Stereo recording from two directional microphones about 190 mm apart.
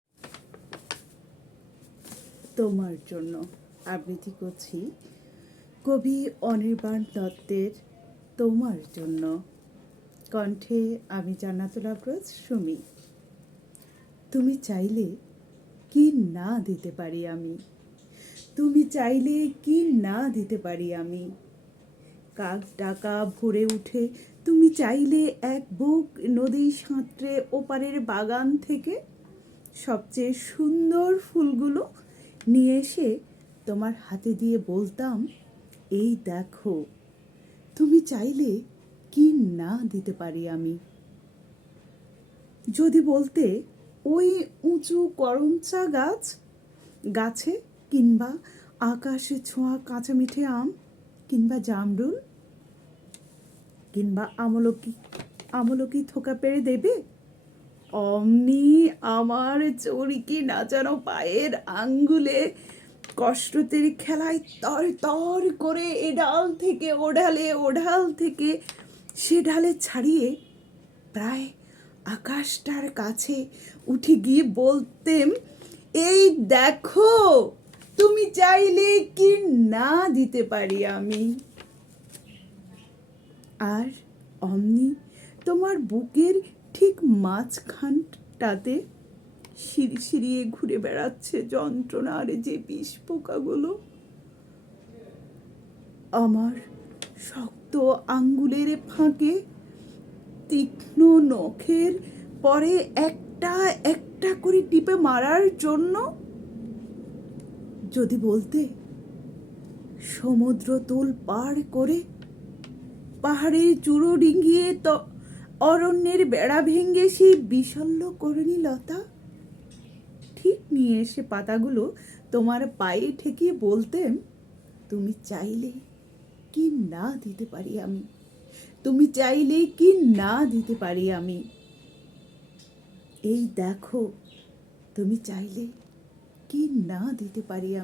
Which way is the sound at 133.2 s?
15° right (ahead or behind).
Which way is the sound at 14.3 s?
15° right (ahead or behind).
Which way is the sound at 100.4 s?
15° right (ahead or behind).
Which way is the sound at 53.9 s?
15° right (ahead or behind).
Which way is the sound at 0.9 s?
20° left (ahead or behind).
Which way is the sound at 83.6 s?
15° right (ahead or behind).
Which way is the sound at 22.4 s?
15° right (ahead or behind).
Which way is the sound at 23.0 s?
15° right (ahead or behind).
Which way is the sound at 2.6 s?
20° right (ahead or behind).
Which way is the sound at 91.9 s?
15° right (ahead or behind).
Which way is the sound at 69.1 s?
15° right (ahead or behind).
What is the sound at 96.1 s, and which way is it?
A woman's voice, 15° right (ahead or behind).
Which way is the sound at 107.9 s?
15° right (ahead or behind).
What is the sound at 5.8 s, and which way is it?
Speech, 20° right (ahead or behind).